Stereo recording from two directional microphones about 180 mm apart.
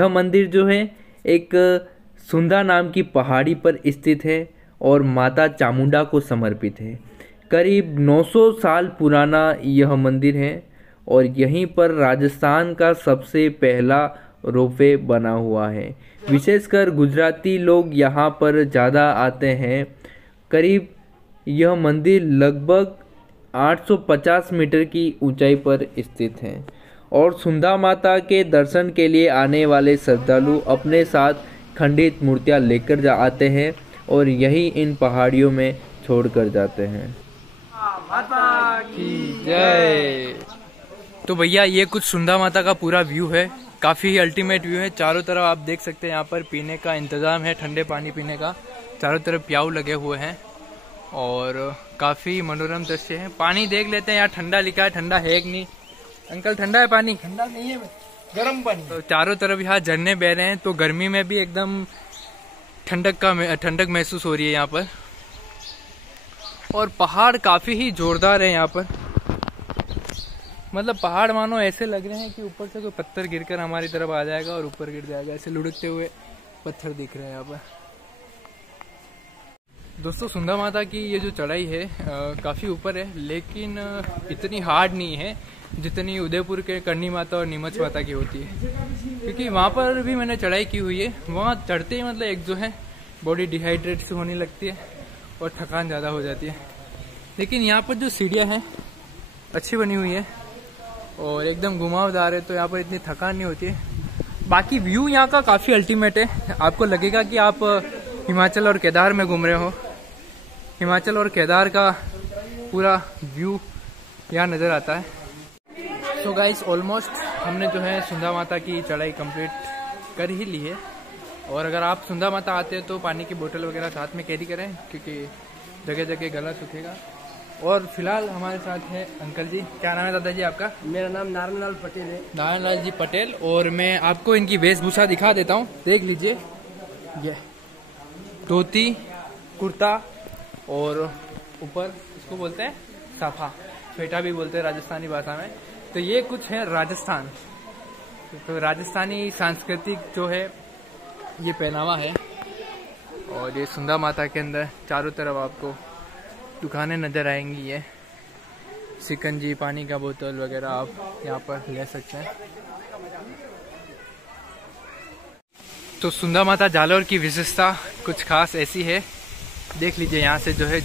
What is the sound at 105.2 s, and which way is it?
Speech, 25° right (ahead or behind).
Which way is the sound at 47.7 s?
15° right (ahead or behind).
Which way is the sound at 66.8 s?
20° right (ahead or behind).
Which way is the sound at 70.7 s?
5° left (ahead or behind).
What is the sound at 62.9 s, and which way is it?
A man's voice, centre (ahead or behind).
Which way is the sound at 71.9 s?
20° right (ahead or behind).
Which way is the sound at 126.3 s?
5° left (ahead or behind).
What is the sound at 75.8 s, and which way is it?
Speech, 40° left (ahead or behind).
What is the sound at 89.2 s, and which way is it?
Speech, 5° right (ahead or behind).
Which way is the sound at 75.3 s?
60° left (ahead or behind).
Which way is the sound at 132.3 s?
30° right (ahead or behind).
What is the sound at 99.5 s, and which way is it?
Speech, 15° right (ahead or behind).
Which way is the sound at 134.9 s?
45° right (ahead or behind).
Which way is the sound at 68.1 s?
10° left (ahead or behind).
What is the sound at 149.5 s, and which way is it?
Speech, 10° right (ahead or behind).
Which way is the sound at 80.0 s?
10° right (ahead or behind).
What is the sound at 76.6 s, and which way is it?
Speech, 15° left (ahead or behind).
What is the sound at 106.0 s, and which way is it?
Speech, 15° right (ahead or behind).